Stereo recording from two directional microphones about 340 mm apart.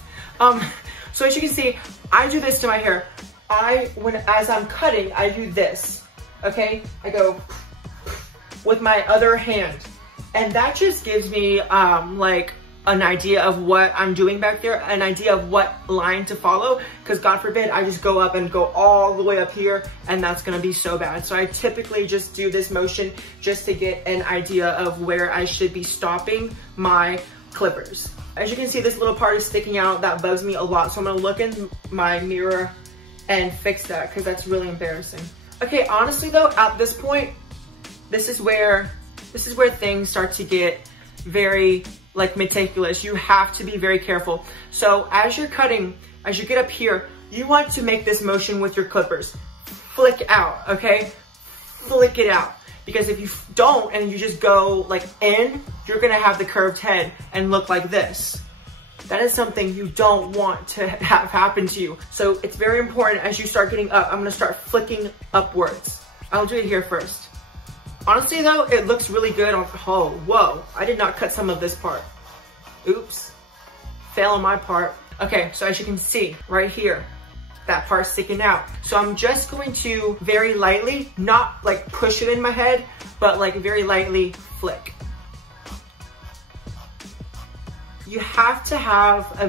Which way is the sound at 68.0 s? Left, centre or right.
Centre.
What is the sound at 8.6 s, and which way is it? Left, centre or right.
Speech, centre.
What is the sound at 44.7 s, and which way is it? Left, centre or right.
Speech, centre.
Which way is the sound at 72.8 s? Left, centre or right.
Centre.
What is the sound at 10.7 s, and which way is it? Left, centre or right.
A man's voice, centre.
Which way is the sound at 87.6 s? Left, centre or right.
Centre.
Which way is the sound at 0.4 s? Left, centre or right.
Centre.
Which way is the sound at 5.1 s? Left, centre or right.
Centre.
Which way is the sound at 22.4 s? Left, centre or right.
Centre.